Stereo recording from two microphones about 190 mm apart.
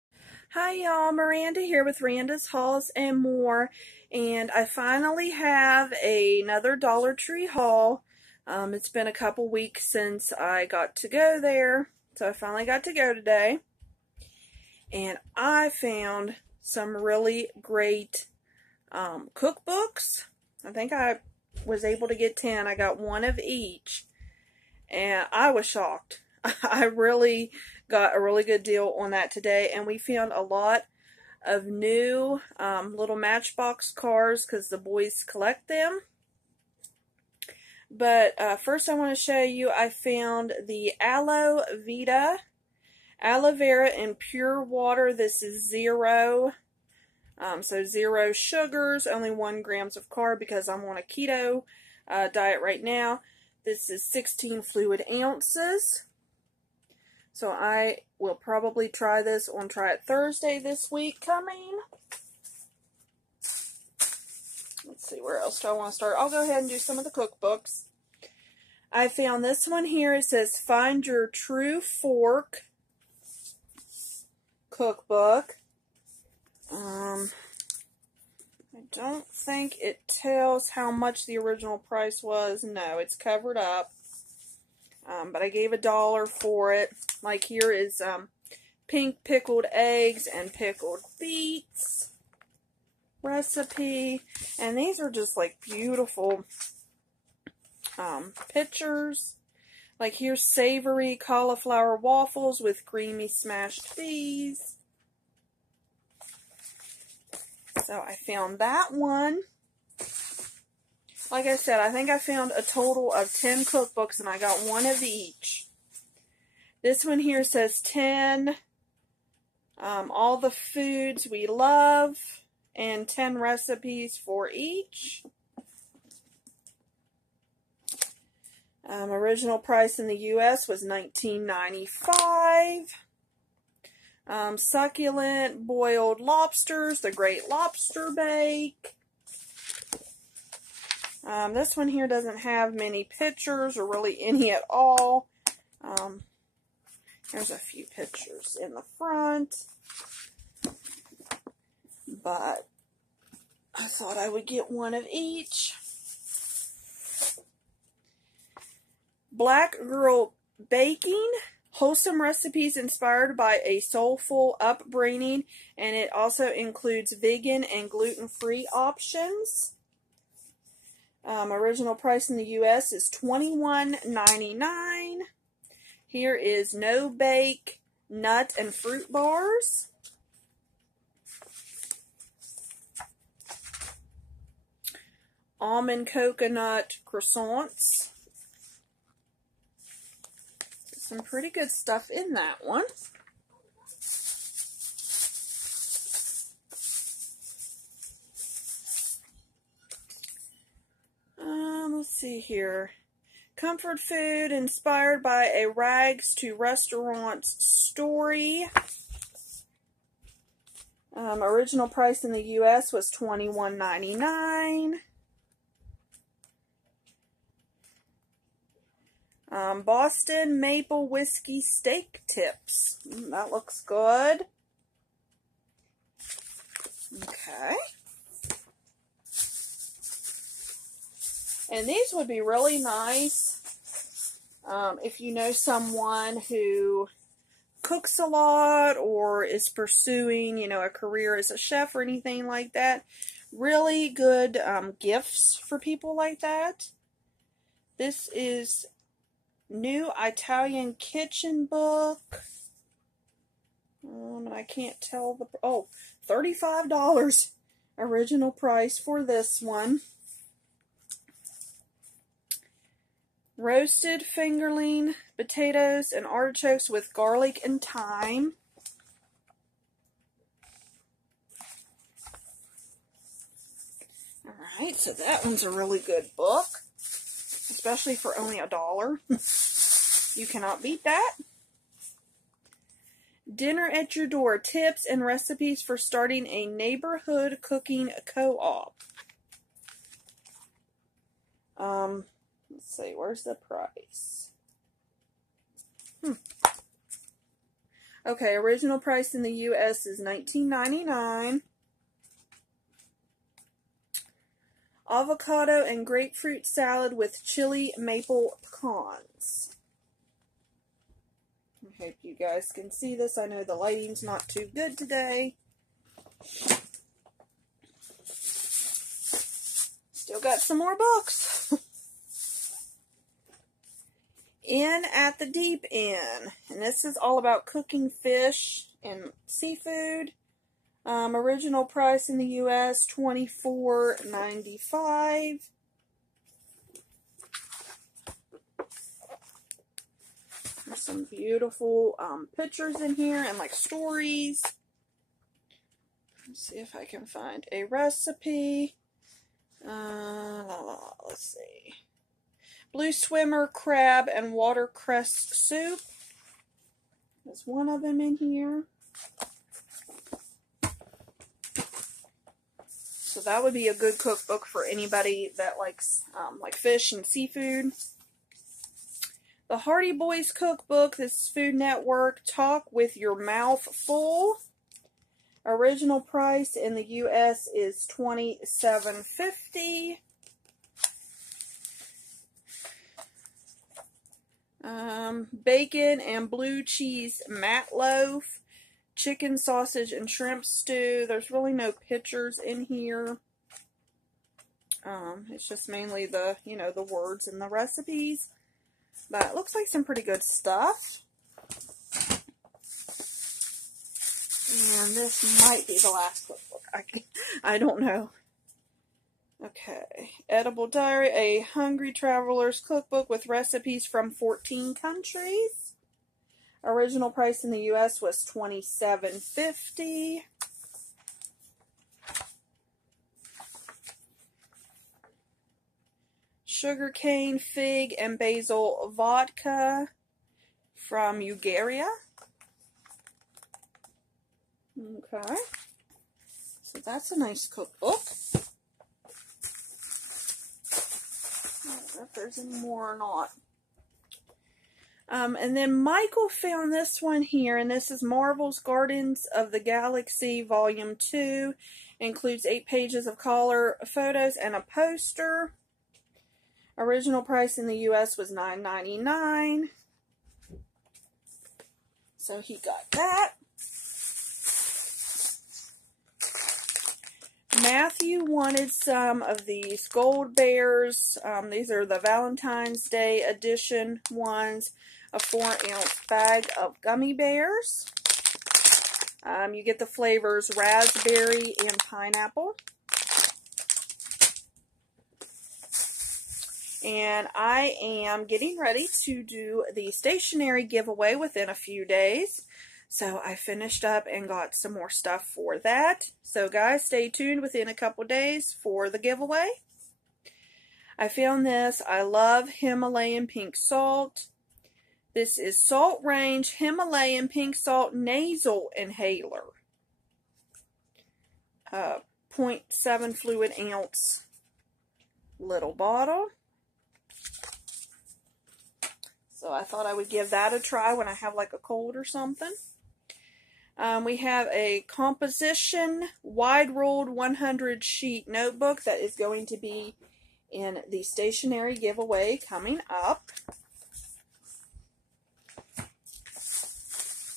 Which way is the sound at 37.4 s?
10° right (ahead or behind).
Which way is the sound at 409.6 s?
10° right (ahead or behind).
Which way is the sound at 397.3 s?
15° right (ahead or behind).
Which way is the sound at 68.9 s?
15° right (ahead or behind).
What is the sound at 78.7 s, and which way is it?
Speech, 15° right (ahead or behind).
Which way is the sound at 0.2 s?
10° right (ahead or behind).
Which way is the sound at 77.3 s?
15° right (ahead or behind).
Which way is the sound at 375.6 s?
20° right (ahead or behind).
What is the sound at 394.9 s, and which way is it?
Speech, 10° right (ahead or behind).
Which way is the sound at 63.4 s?
15° left (ahead or behind).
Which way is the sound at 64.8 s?
10° right (ahead or behind).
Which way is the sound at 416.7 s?
20° right (ahead or behind).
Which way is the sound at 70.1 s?
10° right (ahead or behind).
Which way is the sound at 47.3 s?
10° right (ahead or behind).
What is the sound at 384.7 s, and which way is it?
Speech, 10° right (ahead or behind).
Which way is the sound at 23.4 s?
10° right (ahead or behind).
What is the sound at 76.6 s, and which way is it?
Speech, 10° right (ahead or behind).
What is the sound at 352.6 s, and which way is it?
Speech, centre (ahead or behind).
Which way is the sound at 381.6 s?
10° left (ahead or behind).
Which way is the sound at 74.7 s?
20° right (ahead or behind).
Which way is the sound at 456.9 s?
20° right (ahead or behind).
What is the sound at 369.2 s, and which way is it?
Speech, 10° right (ahead or behind).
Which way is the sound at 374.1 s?
15° right (ahead or behind).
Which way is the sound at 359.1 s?
10° right (ahead or behind).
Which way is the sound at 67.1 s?
5° right (ahead or behind).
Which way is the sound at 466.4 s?
15° left (ahead or behind).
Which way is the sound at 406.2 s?
15° right (ahead or behind).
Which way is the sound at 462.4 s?
20° right (ahead or behind).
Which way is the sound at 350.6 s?
Centre (ahead or behind).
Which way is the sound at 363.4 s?
10° right (ahead or behind).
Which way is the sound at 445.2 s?
10° right (ahead or behind).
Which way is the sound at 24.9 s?
10° right (ahead or behind).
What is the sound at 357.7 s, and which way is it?
Speech, 25° right (ahead or behind).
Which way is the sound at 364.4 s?
5° right (ahead or behind).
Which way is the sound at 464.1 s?
15° left (ahead or behind).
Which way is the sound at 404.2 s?
15° left (ahead or behind).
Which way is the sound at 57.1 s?
15° right (ahead or behind).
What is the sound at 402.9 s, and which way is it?
Spray, 20° left (ahead or behind).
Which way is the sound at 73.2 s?
Centre (ahead or behind).